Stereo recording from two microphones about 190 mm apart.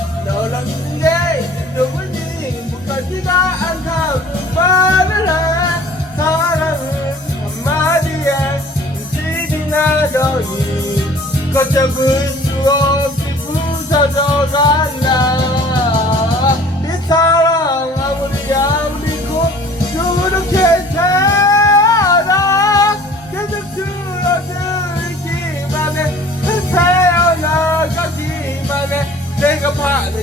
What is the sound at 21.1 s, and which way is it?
Music, 15° left (ahead or behind).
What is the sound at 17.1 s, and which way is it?
Music, 20° left (ahead or behind).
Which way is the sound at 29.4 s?
10° left (ahead or behind).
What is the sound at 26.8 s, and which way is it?
Music, 15° left (ahead or behind).